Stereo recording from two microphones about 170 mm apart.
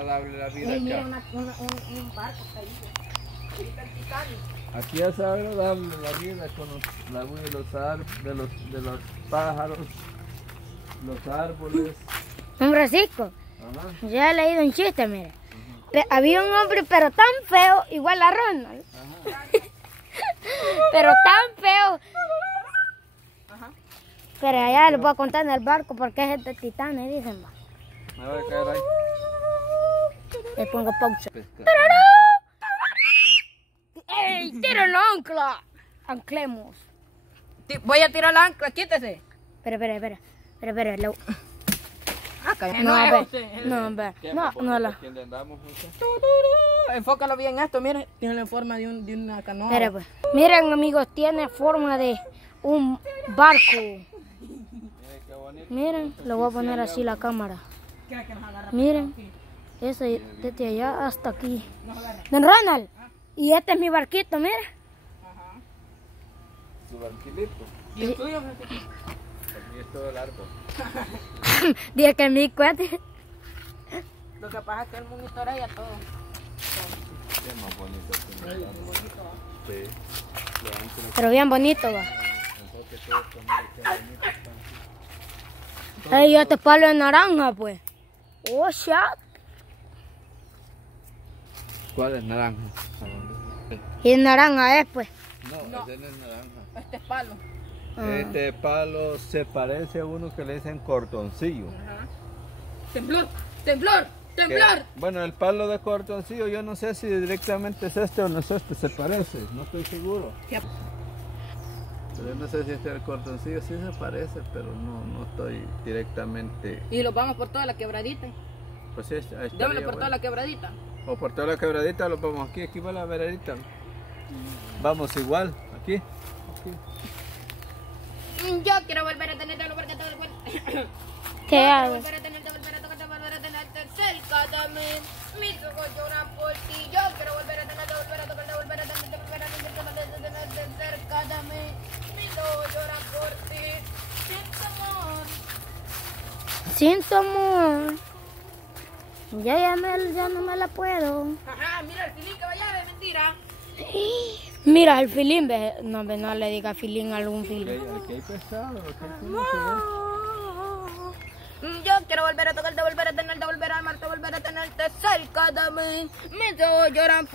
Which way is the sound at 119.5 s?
65° left (ahead or behind).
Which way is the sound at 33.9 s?
10° left (ahead or behind).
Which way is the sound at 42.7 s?
20° left (ahead or behind).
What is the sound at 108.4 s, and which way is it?
Speech, 30° left (ahead or behind).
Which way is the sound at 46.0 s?
65° left (ahead or behind).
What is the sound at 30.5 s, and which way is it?
Speech, 10° left (ahead or behind).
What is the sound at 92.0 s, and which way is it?
Speech, 50° right (ahead or behind).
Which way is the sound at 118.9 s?
Centre (ahead or behind).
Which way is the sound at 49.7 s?
5° left (ahead or behind).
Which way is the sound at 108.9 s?
45° left (ahead or behind).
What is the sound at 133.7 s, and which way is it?
Music, 40° right (ahead or behind).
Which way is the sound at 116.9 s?
60° left (ahead or behind).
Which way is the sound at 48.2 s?
60° right (ahead or behind).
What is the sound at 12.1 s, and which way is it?
Speech, centre (ahead or behind).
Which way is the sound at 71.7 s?
5° left (ahead or behind).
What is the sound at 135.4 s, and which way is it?
Speech, 35° right (ahead or behind).